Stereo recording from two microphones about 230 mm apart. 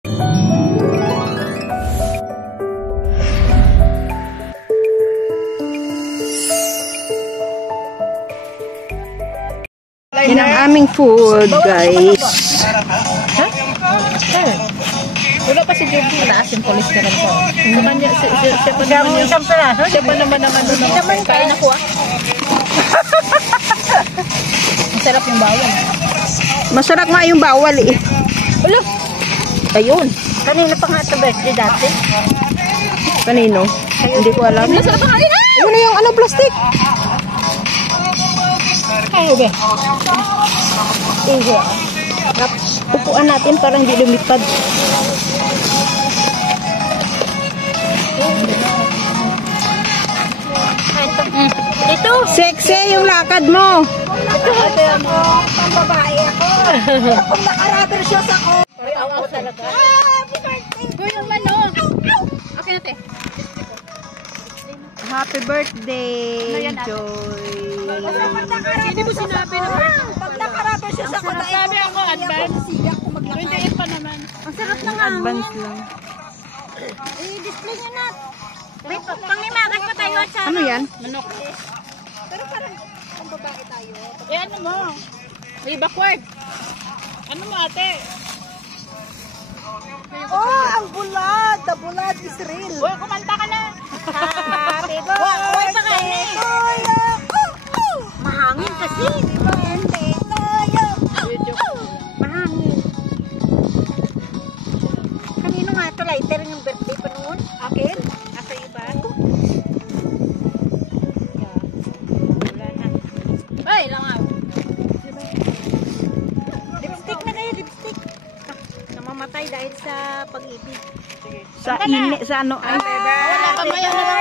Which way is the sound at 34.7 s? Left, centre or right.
Right.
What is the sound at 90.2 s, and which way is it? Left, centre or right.
Speech, centre.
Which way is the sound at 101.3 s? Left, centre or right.
Centre.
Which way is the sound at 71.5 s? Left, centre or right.
Centre.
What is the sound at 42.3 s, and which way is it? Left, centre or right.
Speech, left.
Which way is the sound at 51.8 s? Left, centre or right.
Centre.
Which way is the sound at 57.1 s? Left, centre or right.
Left.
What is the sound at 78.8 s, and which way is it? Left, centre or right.
Speech, centre.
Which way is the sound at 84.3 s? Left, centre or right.
Left.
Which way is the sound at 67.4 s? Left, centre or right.
Right.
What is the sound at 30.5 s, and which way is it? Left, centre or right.
Speech, centre.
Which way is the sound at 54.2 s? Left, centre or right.
Left.